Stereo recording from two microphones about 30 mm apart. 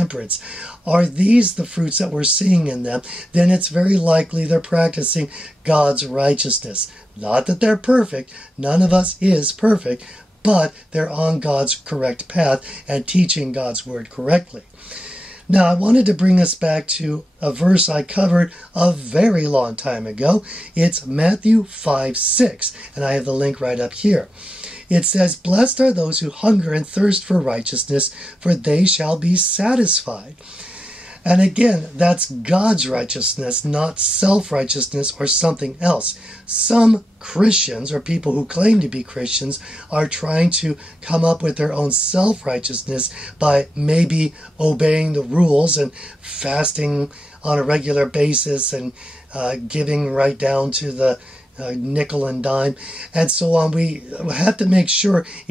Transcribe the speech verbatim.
temperance. Are these the fruits that we're seeing in them? Then it's very likely they're practicing God's righteousness. Not that they're perfect. None of us is perfect. But they're on God's correct path and teaching God's word correctly. Now, I wanted to bring us back to a verse I covered a very long time ago. It's Matthew five six, and I have the link right up here. It says, "Blessed are those who hunger and thirst for righteousness, for they shall be satisfied." And again, that's God's righteousness, not self-righteousness or something else. Some Christians, or people who claim to be Christians, are trying to come up with their own self-righteousness by maybe obeying the rules and fasting on a regular basis and uh, giving right down to the uh, nickel and dime and so on. We have to make sure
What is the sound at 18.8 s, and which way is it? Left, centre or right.
Speech, right.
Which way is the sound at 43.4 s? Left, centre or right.
Right.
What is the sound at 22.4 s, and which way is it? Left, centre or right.
Speech, centre.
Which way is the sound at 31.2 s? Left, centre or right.
Right.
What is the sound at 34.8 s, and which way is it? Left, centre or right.
Speech, right.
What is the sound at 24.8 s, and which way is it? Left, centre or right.
Speech, right.